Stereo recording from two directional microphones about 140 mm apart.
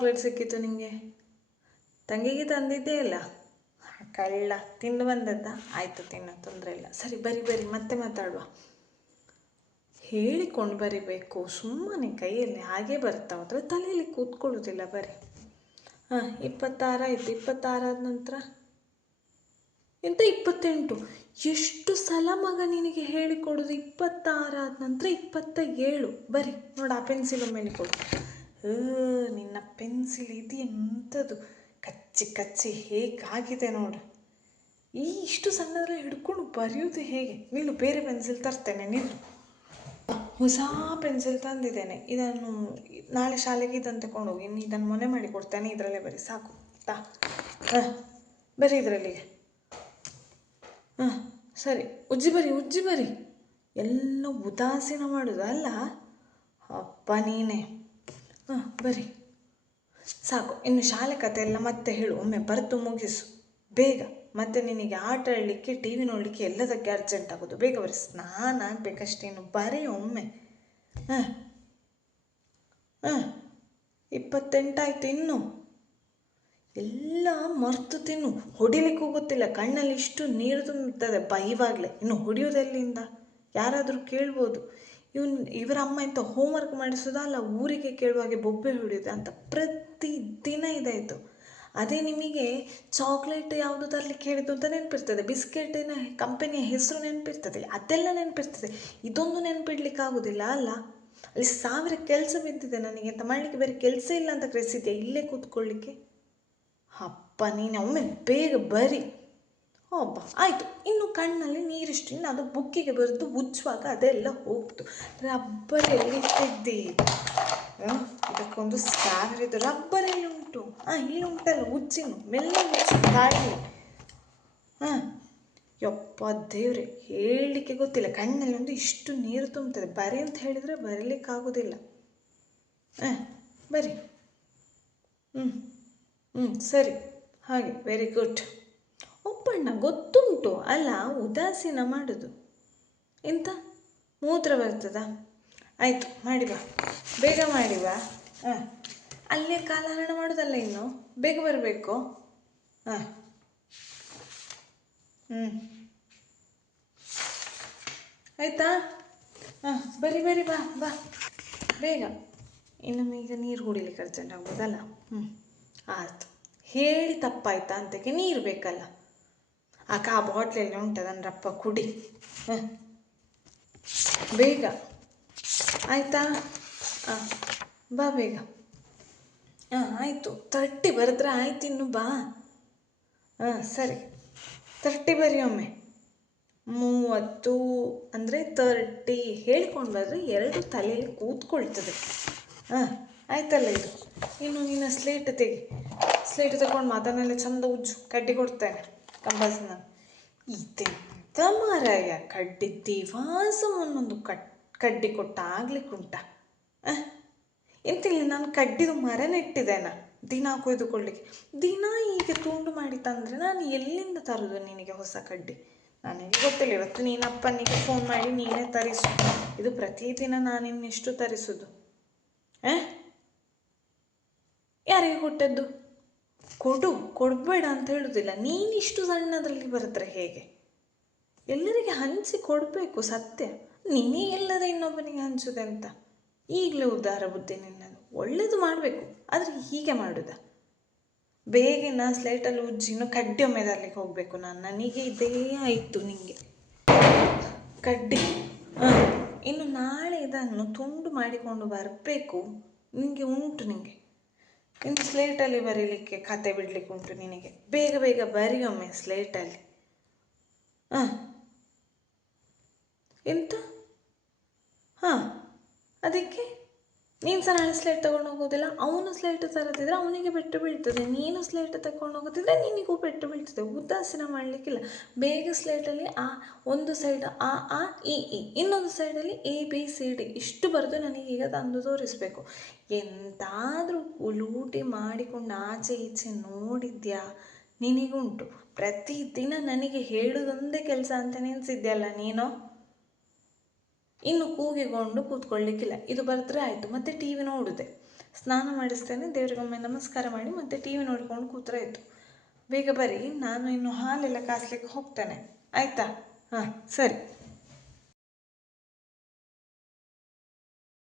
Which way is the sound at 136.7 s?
20° right (ahead or behind).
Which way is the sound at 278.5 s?
15° right (ahead or behind).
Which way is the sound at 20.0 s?
20° right (ahead or behind).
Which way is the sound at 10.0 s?
20° right (ahead or behind).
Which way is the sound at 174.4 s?
15° right (ahead or behind).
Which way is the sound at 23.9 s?
25° right (ahead or behind).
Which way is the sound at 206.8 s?
20° right (ahead or behind).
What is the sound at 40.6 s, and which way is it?
A woman's voice, 20° right (ahead or behind).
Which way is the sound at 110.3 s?
25° right (ahead or behind).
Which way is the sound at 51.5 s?
20° right (ahead or behind).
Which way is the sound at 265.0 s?
20° right (ahead or behind).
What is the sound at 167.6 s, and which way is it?
A woman's voice, 25° right (ahead or behind).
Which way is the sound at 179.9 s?
20° right (ahead or behind).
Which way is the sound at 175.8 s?
20° right (ahead or behind).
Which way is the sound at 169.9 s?
25° right (ahead or behind).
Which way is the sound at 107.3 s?
20° right (ahead or behind).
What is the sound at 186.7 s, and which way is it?
A woman's voice, 25° right (ahead or behind).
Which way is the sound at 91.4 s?
20° right (ahead or behind).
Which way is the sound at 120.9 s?
25° right (ahead or behind).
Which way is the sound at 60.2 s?
25° right (ahead or behind).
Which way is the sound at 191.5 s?
20° right (ahead or behind).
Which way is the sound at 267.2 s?
20° right (ahead or behind).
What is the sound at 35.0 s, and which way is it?
A woman's voice, 25° right (ahead or behind).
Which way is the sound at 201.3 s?
20° right (ahead or behind).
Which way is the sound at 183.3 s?
20° right (ahead or behind).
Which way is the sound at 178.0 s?
20° right (ahead or behind).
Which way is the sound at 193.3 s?
20° right (ahead or behind).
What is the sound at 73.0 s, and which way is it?
Speech, 20° right (ahead or behind).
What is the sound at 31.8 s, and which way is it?
A woman's voice, 20° right (ahead or behind).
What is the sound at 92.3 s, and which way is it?
Speech, 20° right (ahead or behind).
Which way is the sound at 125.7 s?
20° right (ahead or behind).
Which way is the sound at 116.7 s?
20° right (ahead or behind).